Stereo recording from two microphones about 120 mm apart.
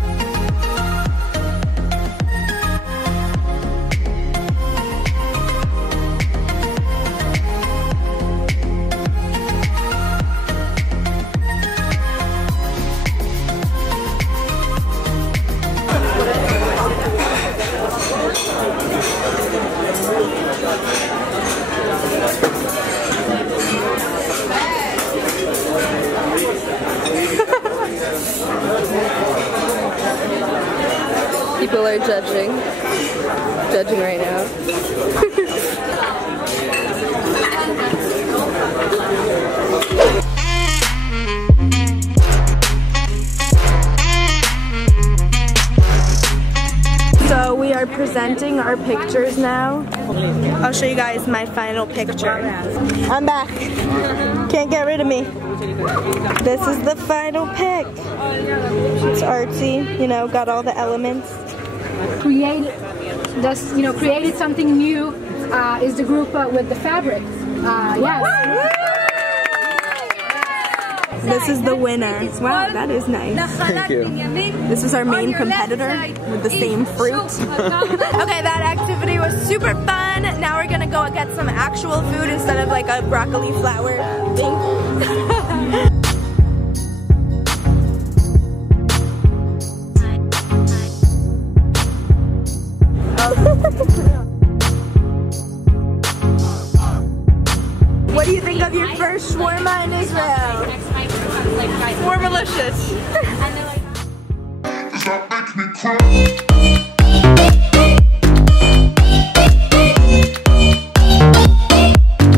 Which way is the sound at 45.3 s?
Centre (ahead or behind).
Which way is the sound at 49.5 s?
15° left (ahead or behind).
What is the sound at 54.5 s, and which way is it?
Speech, centre (ahead or behind).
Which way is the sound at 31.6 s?
5° right (ahead or behind).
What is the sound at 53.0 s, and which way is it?
Speech, 15° right (ahead or behind).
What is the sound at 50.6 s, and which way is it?
Speech, centre (ahead or behind).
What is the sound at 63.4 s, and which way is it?
Speech, centre (ahead or behind).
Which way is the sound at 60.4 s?
25° right (ahead or behind).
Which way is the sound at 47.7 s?
5° right (ahead or behind).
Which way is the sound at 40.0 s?
Centre (ahead or behind).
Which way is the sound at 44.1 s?
Centre (ahead or behind).